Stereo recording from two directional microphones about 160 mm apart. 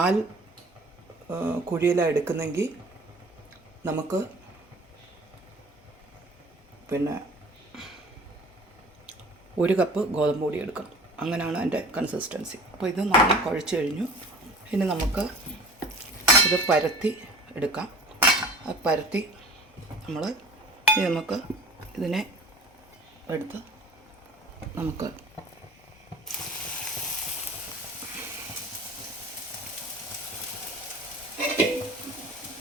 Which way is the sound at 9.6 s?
10° right (ahead or behind).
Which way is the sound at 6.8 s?
15° right (ahead or behind).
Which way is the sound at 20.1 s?
Centre (ahead or behind).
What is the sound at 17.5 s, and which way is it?
Cutlery, 10° right (ahead or behind).